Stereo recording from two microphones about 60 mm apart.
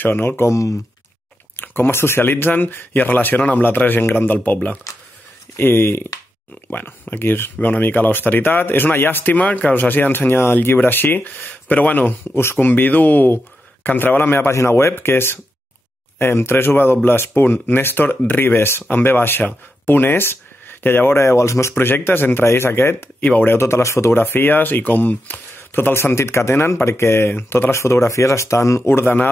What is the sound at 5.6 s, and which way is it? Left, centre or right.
Speech, left.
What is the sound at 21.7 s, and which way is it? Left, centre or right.
Speech, left.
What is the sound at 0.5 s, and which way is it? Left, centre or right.
Speech, left.